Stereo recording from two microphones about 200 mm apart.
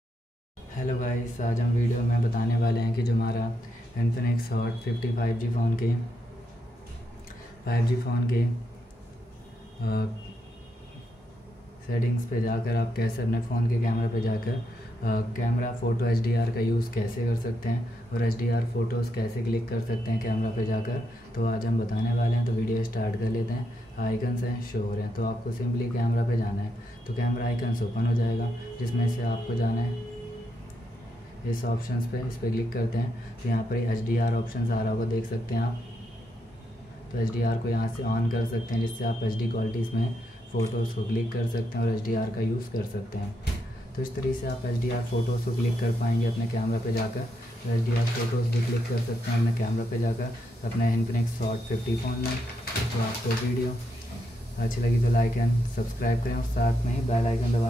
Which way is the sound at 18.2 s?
50° left (ahead or behind).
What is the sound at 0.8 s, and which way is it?
Speech, 40° left (ahead or behind).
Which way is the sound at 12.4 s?
50° left (ahead or behind).